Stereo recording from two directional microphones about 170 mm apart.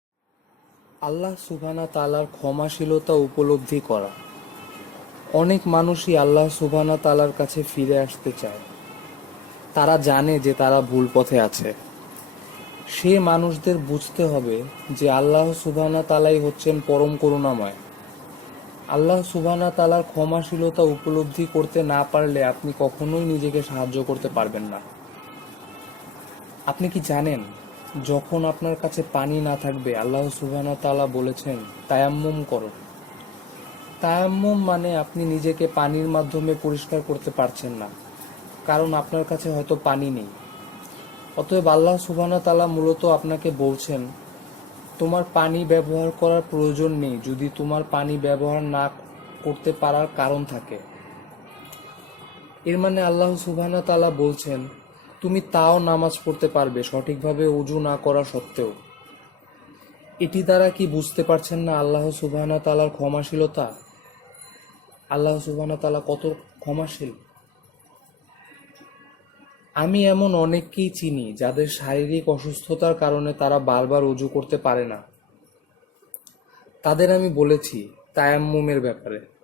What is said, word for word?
আল্লাহ সুবহানাহু ওয়া তাআলার ক্ষমাশীলতা উপলব্ধি করা। অনেক মানুষই আল্লাহ সুবহানাহু ওয়া তাআলার কাছে ফিরে আসতে চায়। তারা জানে যে তারা ভুল পথে আছে। সে মানুষদের বুঝতে হবে যে আল্লাহ সুবহানাহু ওয়া তাআলাই হচ্ছেন পরম করুণাময়। আল্লাহ সুবহানাহু ওয়া তাআলার ক্ষমাশীলতা উপলব্ধি করতে না পারলে আপনি কখনোই নিজেকে সাহায্য করতে পারবেন না। আপনি কি জানেন, যখন আপনার কাছে পানি না থাকবে আল্লাহ সুবহানাহু ওয়া তাআলা বলেছেন তায়াম্মুম করো। তায়াম্মুম মানে আপনি নিজেকে পানির মাধ্যমে পরিষ্কার করতে পারছেন না, কারণ আপনার কাছে হয়তো পানি নেই। অতএব আল্লাহ সুবহানাহু ওয়া তাআলা মূলত আপনাকে বলছেন তোমার পানি ব্যবহার করার প্রয়োজন নেই যদি তোমার পানি ব্যবহার না করতে পারার কারণ থাকে। এর মানে আল্লাহ সুবহানাহু ওয়া তাআলা বলছেন তুমি তাও নামাজ পড়তে পারবে সঠিকভাবে ওযু না করা সত্ত্বেও। এটি দ্বারা কি বুঝতে পারছেন না আল্লাহ সুবহানাহু ওয়া তাআলার ক্ষমাশীলতা? আল্লাহ সুবহানাহু ওয়া তাআলা কত ক্ষমাশীল। আমি এমন অনেককেই চিনি যাদের শারীরিক অসুস্থতার কারণে তারা বারবার ওযু করতে পারে না। তাদের আমি বলেছি তায়াম্মুমের ব্যাপারে।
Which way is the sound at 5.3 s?
35° left (ahead or behind).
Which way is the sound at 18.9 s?
45° left (ahead or behind).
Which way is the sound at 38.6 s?
45° left (ahead or behind).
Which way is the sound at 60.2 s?
55° left (ahead or behind).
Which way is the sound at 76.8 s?
55° left (ahead or behind).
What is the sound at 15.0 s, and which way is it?
Speech, 45° left (ahead or behind).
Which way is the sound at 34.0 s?
50° left (ahead or behind).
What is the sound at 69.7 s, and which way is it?
Speech, 55° left (ahead or behind).